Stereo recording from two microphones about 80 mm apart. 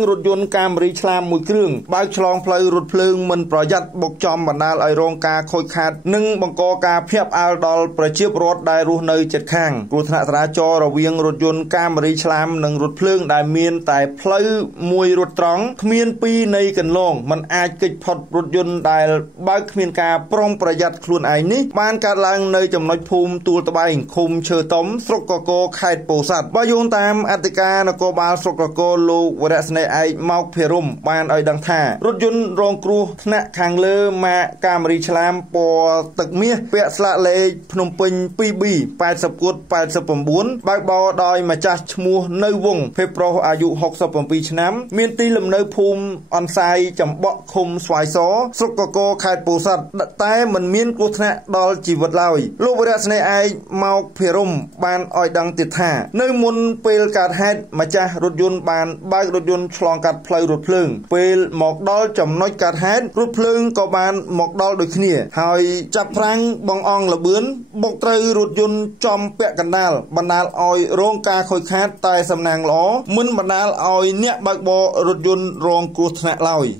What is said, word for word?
รถยนต์การบริชลามมวยเครื่องบางฉลองเพลย์รถเพลิงมันประหยัดบกจอมบรรดาไอโรงกาโคยขาดหนึ่งบังกอกาเพียบอัลดอลประเชียบรถได้รู้ในเจ็ดข้างกรุธนาตราจอระเวียงรถยนต์การบริชลามหนึ่งรถเพลิงได้เมียนแต่เพลย์มวยรถตรองเมียนปีในกันลงมันอาจเกิดพอดรถยนต์ได้บางเมียนกาปรองประหยัดคลุนไอนี้บ้านการลังในจำนวนภูมิตัวตะไบคุมเชอต้มสกโกไข่โปสัตวายุตามอัติการนโกบาลสกโกลูวเรสในไอเมาเพรุมบ้านไอดังท่ารถยนต์รองครูธนาคางเลอมาการบริชลามปอตึกเมียเปียสละเลพนมปิงปีบีแปดสิบกุดแปดสิบปุ่มบุญใบบอดอยมาจัดชมูในวงเพโปรอายุหกสิบปีชน้ำเมียนตีลำเนยภูมิออนไซจำเบาคุมสวายซอสกโกไข่ปูสัตแต่มันเมียนกุธนะดอลจีวัดลอยลูกบริษัทในไอเมาเพรุมบานออยดังติดท่าในมุนเปลการแฮดมาจัดรถยนต์บานบายรถยนต์ฉลองกัดเพลย์รถเพลิงเปลหมอกดอลจำน้อยการแฮดรถเพลิงก็บานหมอกดอลโดยขี้เนี่ยหอยจับพลังบังอองระเบือนบกเตยรถยนต์จอมเปะกันดาลบรรดาออยโรงกาคอยคาดตายสำนางล้อมึนบรรดาออยเนี่ยบายบอรถยนต์รองกุธนะลอย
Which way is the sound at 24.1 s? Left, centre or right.
Right.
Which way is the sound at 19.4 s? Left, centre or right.
Right.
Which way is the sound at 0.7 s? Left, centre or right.
Right.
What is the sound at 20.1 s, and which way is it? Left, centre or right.
A man's voice, right.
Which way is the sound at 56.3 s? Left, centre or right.
Right.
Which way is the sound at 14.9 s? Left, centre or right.
Right.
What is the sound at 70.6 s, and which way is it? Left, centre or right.
Speech, right.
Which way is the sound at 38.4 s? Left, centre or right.
Right.